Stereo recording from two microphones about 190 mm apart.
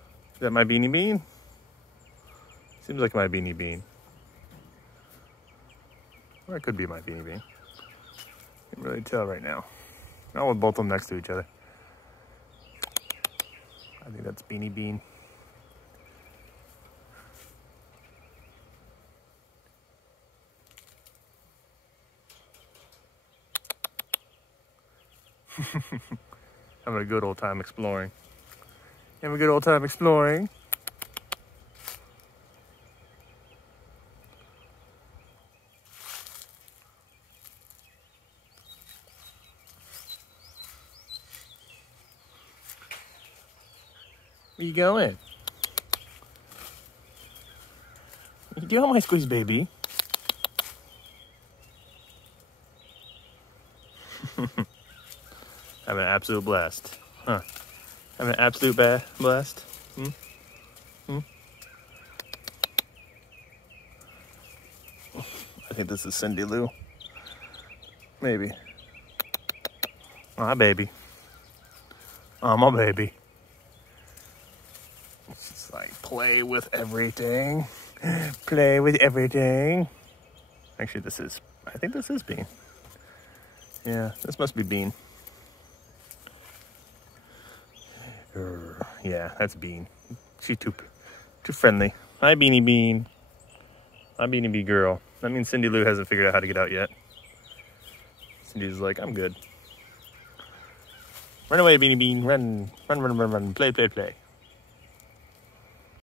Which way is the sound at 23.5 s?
10° left (ahead or behind).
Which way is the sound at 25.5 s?
10° left (ahead or behind).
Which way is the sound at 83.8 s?
20° left (ahead or behind).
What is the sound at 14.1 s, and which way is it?
Speech, 15° left (ahead or behind).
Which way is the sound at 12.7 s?
15° left (ahead or behind).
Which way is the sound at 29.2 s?
15° left (ahead or behind).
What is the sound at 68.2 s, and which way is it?
Speech, 15° left (ahead or behind).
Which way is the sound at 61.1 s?
20° left (ahead or behind).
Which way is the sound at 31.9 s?
5° left (ahead or behind).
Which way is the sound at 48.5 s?
25° left (ahead or behind).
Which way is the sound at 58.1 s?
20° left (ahead or behind).